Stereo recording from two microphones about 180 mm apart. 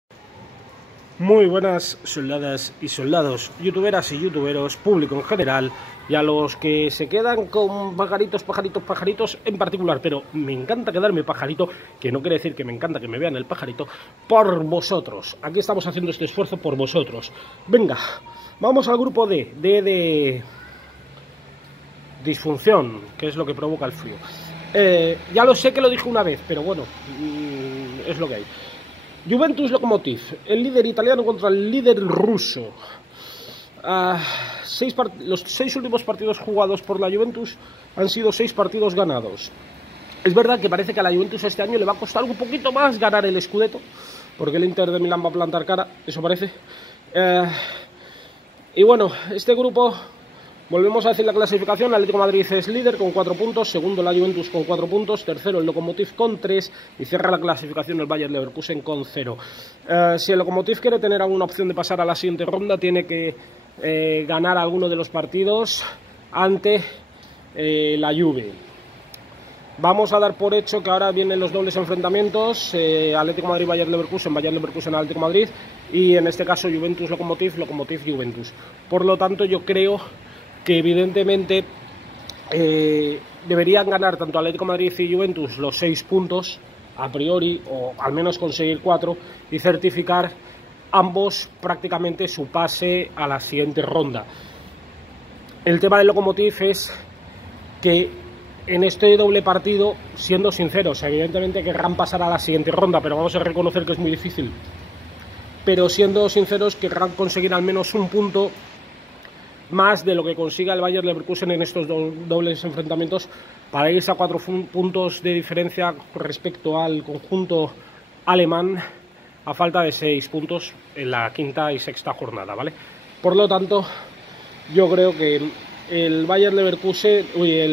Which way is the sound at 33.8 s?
25° right (ahead or behind).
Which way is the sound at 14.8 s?
20° right (ahead or behind).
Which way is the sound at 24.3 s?
25° right (ahead or behind).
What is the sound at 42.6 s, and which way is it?
A man's voice, 10° right (ahead or behind).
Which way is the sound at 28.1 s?
15° right (ahead or behind).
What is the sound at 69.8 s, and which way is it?
Speech, 20° right (ahead or behind).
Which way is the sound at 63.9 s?
15° right (ahead or behind).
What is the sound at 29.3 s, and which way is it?
Speech, 30° right (ahead or behind).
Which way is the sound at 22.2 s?
15° right (ahead or behind).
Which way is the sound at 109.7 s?
15° right (ahead or behind).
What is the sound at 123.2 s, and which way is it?
Speech, 20° right (ahead or behind).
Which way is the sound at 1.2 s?
10° right (ahead or behind).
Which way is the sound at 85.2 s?
15° right (ahead or behind).